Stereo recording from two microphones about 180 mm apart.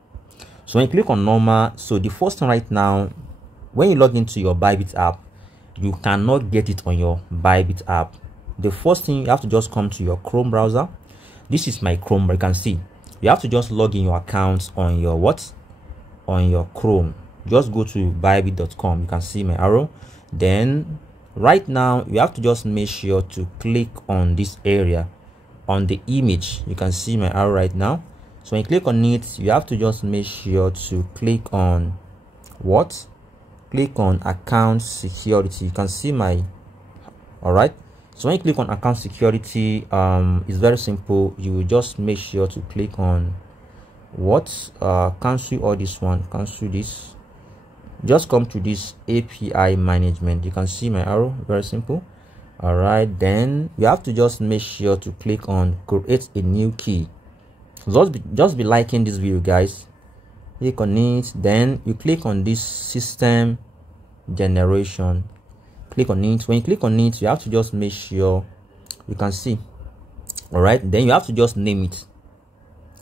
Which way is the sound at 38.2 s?
10° right (ahead or behind).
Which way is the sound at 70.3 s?
10° right (ahead or behind).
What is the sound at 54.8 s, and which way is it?
Speech, 10° right (ahead or behind).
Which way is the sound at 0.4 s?
5° right (ahead or behind).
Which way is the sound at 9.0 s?
10° right (ahead or behind).